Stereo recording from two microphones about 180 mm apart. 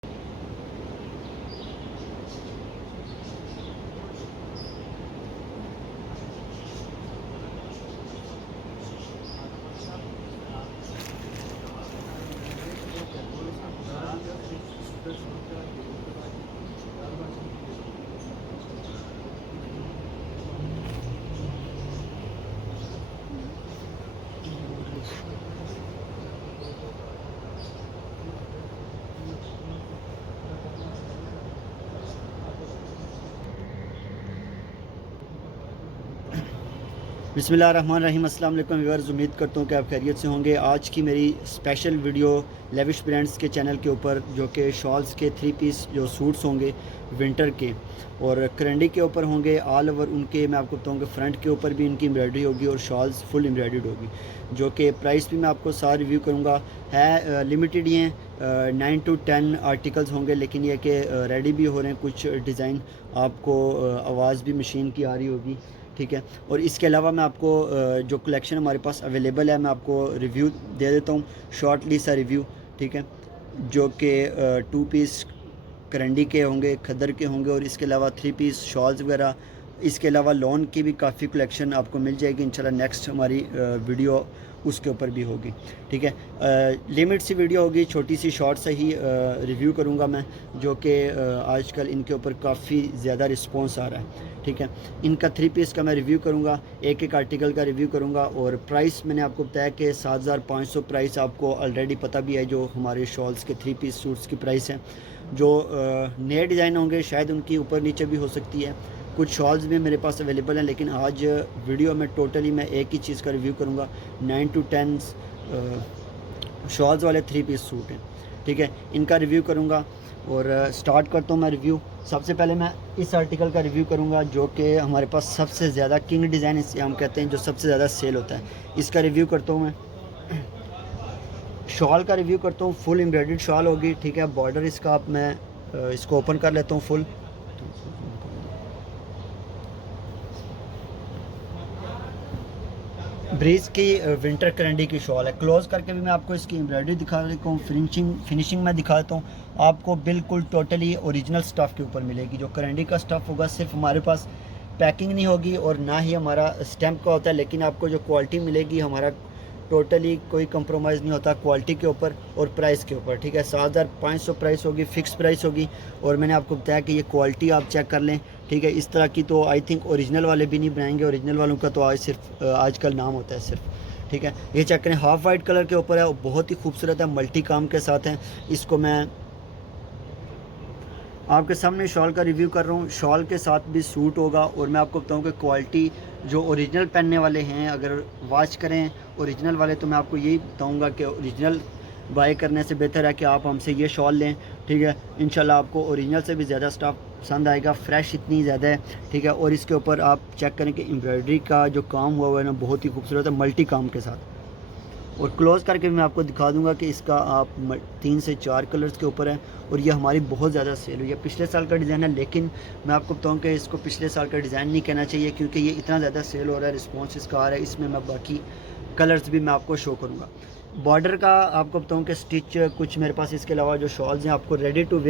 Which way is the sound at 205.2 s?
50° right (ahead or behind).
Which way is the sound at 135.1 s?
50° right (ahead or behind).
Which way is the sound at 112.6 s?
45° right (ahead or behind).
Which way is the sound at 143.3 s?
50° right (ahead or behind).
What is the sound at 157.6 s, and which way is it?
Speech, 40° right (ahead or behind).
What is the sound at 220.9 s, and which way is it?
Speech, 60° right (ahead or behind).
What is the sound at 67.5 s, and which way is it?
Speech, 40° right (ahead or behind).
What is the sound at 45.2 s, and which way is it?
Speech, 45° right (ahead or behind).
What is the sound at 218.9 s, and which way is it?
Speech, 50° right (ahead or behind).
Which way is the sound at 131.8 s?
35° right (ahead or behind).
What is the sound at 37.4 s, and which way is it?
A man's voice, 45° right (ahead or behind).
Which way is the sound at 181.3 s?
60° right (ahead or behind).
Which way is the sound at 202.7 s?
40° right (ahead or behind).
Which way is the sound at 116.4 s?
45° right (ahead or behind).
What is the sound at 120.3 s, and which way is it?
Speech, 55° right (ahead or behind).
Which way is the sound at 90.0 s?
50° right (ahead or behind).